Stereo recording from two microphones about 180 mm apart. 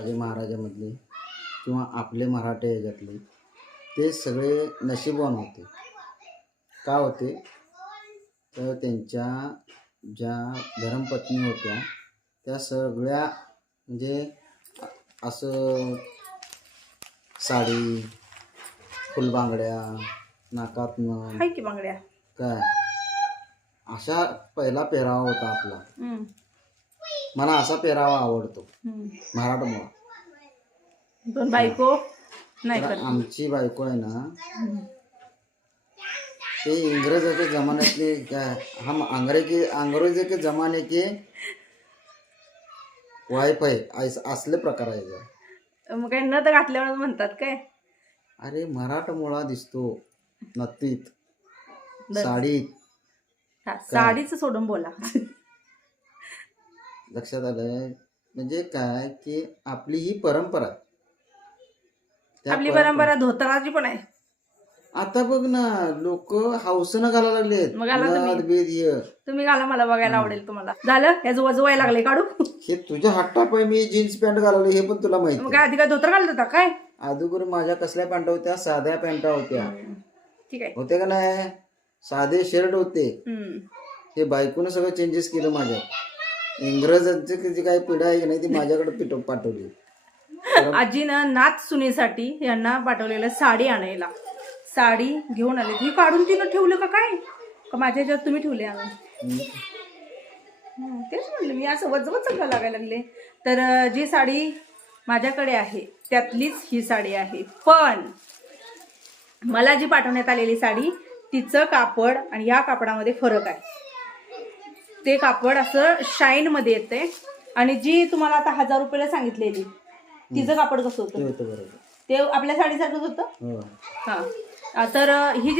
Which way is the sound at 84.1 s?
20° left (ahead or behind).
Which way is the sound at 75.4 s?
10° right (ahead or behind).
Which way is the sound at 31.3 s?
10° right (ahead or behind).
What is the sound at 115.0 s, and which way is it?
A woman's voice, 5° right (ahead or behind).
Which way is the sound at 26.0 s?
5° right (ahead or behind).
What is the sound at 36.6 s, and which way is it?
Speech, 20° left (ahead or behind).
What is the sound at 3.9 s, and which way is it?
Speech, 25° left (ahead or behind).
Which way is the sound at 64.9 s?
20° left (ahead or behind).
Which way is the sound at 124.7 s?
10° right (ahead or behind).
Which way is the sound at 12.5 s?
20° left (ahead or behind).